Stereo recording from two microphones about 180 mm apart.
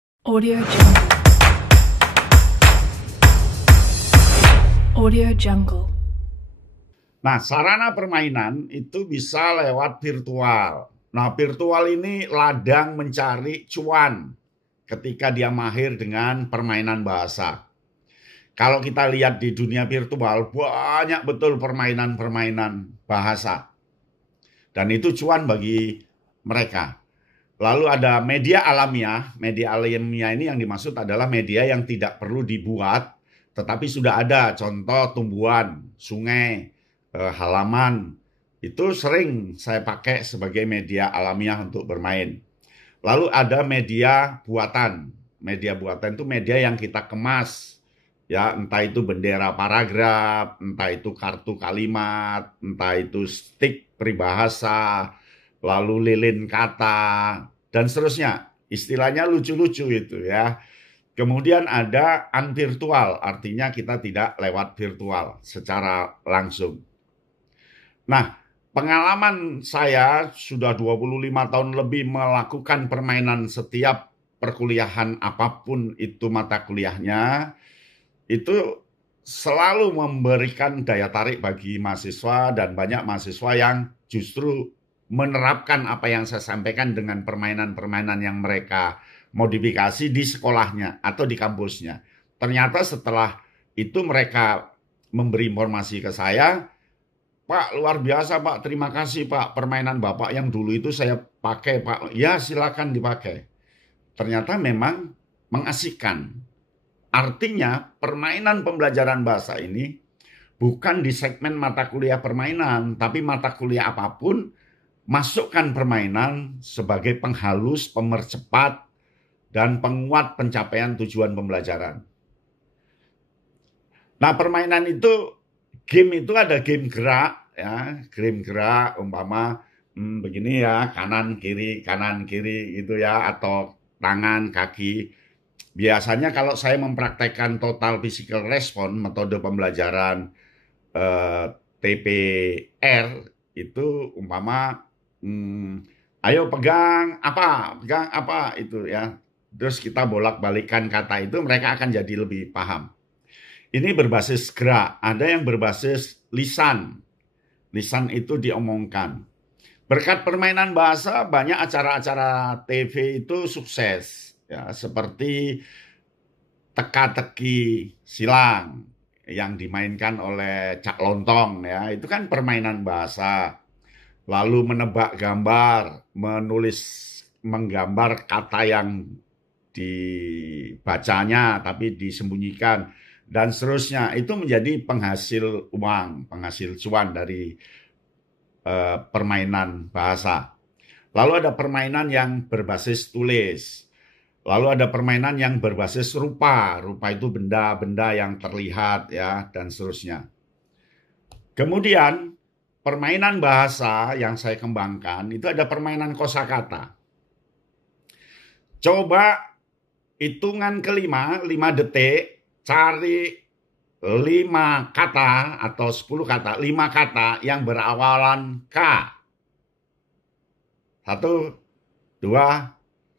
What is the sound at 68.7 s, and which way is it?
Speech, centre (ahead or behind).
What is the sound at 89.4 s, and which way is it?
A man's voice, 5° left (ahead or behind).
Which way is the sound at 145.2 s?
55° left (ahead or behind).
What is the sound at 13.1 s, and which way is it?
Speech, 5° left (ahead or behind).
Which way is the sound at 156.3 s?
5° left (ahead or behind).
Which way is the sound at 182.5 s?
5° left (ahead or behind).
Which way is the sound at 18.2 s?
5° left (ahead or behind).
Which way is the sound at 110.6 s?
55° left (ahead or behind).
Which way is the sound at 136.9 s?
Centre (ahead or behind).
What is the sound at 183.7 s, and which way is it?
Speech, 5° left (ahead or behind).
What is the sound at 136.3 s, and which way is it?
Speech, 55° left (ahead or behind).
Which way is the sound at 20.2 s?
5° left (ahead or behind).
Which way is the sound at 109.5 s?
5° left (ahead or behind).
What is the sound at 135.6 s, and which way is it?
Speech, 5° left (ahead or behind).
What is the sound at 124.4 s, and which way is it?
Speech, 5° left (ahead or behind).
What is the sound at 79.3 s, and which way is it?
Speech, 5° left (ahead or behind).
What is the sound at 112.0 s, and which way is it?
Speech, centre (ahead or behind).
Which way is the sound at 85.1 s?
Centre (ahead or behind).